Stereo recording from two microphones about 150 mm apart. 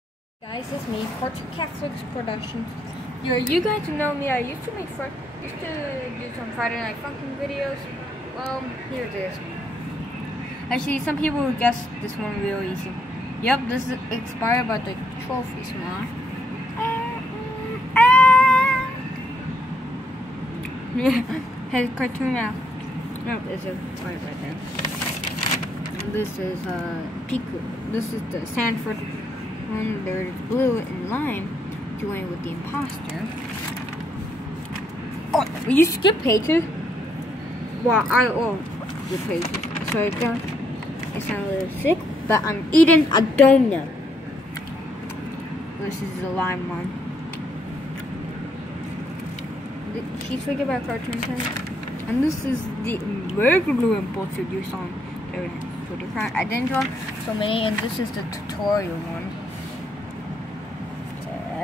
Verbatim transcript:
Guys, it's me, Portrait Catholics Productions. Yo, you guys know me. I used to make fr used to do some Friday Night Funkin' videos. Well, here it is. Actually, some people would guess this one real easy. Yep, this is inspired by the trophies, man. Yeah, his cartoon mouth. No, this is right right there. And this is uh Piku. This is the Sanford one. There's blue and lime doing with the imposter. Oh, you skip pages? Well, I oh skip pages. Sorry, guys. I sound a little sick, but I'm eating a donut. This is the lime one. She's thinking about cartoon time. And this is the regular imposter you saw on Twitter. I didn't draw so many, and this is the tutorial one.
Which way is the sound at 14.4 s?
20° left (ahead or behind).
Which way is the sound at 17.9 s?
10° left (ahead or behind).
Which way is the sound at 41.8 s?
20° left (ahead or behind).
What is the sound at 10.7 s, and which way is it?
A woman's voice, 10° left (ahead or behind).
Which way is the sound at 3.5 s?
15° left (ahead or behind).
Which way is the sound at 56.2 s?
Centre (ahead or behind).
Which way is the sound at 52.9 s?
15° left (ahead or behind).